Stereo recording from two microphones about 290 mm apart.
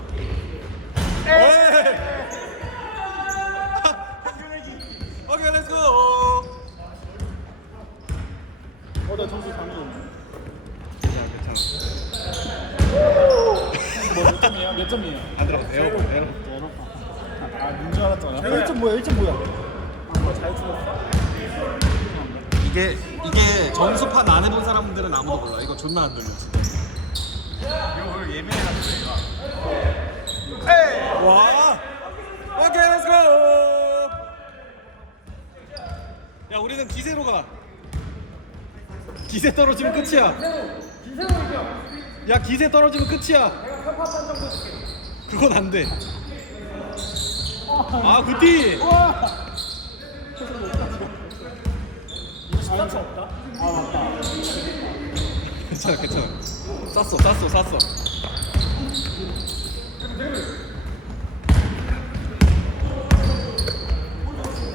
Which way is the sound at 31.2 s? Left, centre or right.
Right.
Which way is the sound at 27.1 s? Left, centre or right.
Centre.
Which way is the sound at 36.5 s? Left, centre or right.
Left.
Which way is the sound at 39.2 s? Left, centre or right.
Left.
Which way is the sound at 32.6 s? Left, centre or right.
Right.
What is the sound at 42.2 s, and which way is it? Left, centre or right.
Speech, left.